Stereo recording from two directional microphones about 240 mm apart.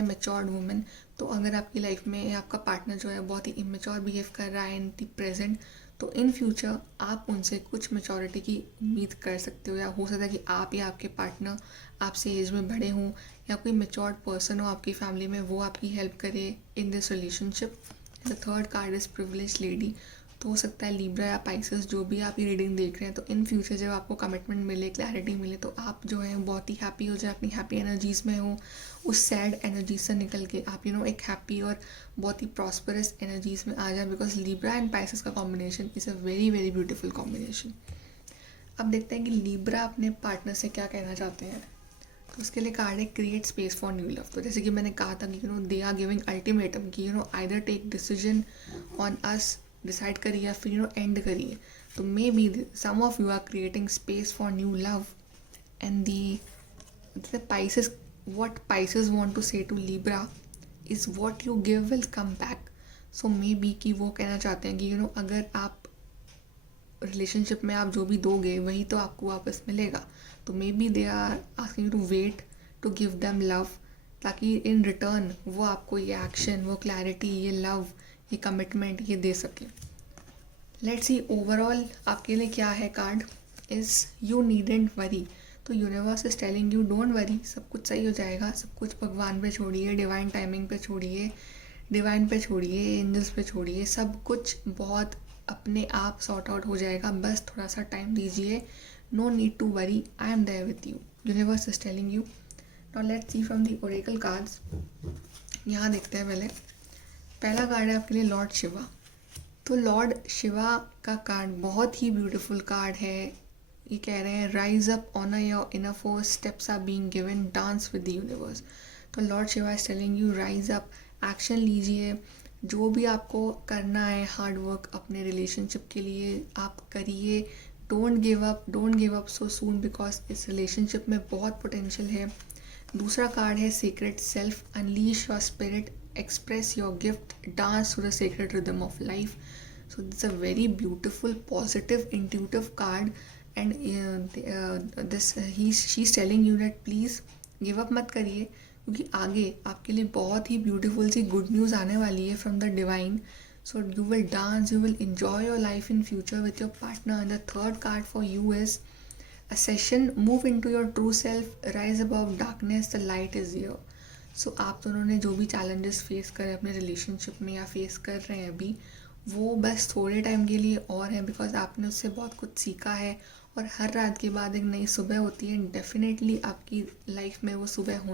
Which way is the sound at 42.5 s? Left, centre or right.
Right.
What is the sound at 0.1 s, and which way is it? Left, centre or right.
Speech, right.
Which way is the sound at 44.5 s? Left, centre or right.
Right.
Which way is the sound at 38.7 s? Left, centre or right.
Right.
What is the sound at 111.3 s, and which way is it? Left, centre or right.
Speech, right.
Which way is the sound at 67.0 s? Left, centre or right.
Right.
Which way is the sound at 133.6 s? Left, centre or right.
Right.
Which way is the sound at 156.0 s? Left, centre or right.
Right.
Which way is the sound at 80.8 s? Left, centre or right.
Right.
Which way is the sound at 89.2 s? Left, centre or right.
Right.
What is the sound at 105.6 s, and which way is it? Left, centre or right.
Speech, right.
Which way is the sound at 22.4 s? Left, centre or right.
Right.